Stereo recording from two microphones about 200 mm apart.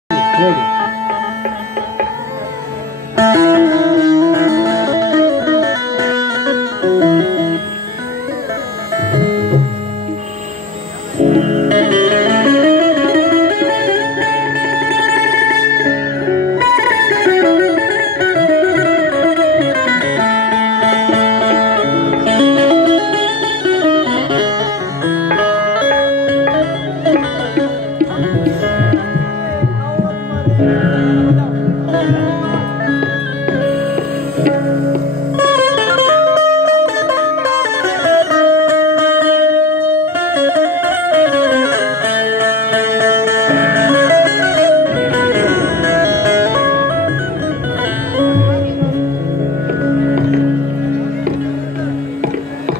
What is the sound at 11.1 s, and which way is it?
Music, 35° right (ahead or behind).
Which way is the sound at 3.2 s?
15° right (ahead or behind).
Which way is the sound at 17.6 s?
50° right (ahead or behind).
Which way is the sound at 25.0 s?
5° right (ahead or behind).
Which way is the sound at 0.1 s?
15° right (ahead or behind).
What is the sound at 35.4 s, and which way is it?
Music, 10° right (ahead or behind).